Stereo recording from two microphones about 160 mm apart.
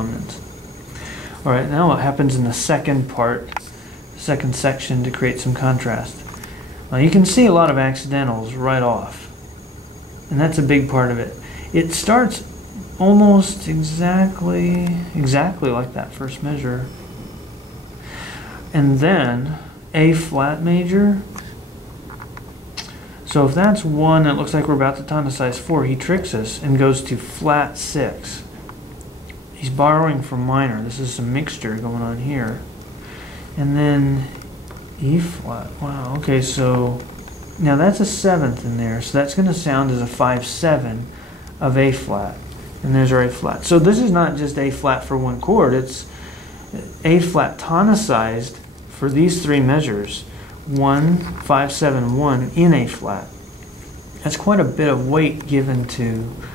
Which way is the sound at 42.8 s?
20° right (ahead or behind).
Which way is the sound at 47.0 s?
5° right (ahead or behind).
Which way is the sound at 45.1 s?
40° right (ahead or behind).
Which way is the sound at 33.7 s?
5° right (ahead or behind).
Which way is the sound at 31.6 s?
15° right (ahead or behind).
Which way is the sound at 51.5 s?
5° right (ahead or behind).